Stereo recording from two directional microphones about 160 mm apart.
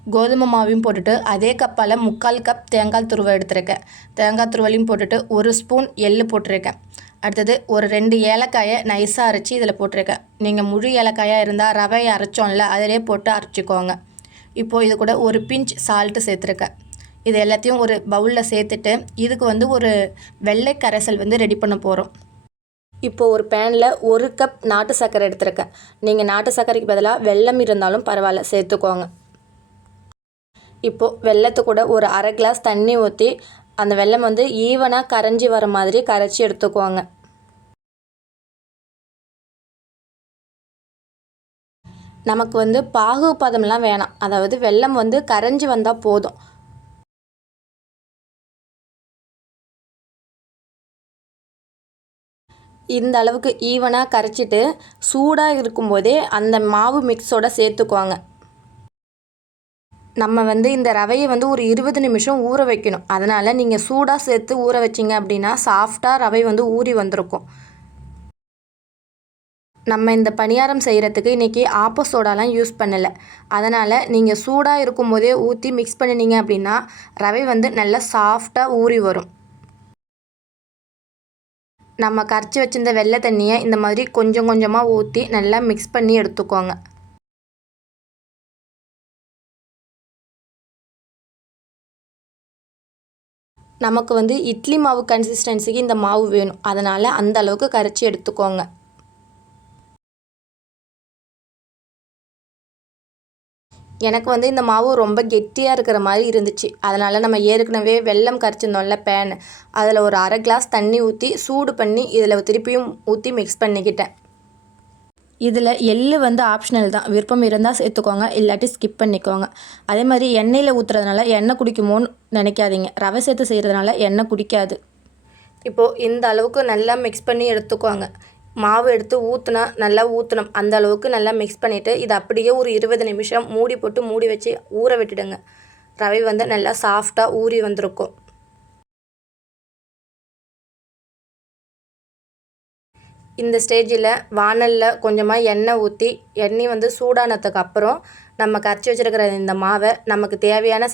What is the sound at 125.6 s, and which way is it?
A woman's voice, 15° right (ahead or behind).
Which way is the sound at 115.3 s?
45° right (ahead or behind).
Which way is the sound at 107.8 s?
20° right (ahead or behind).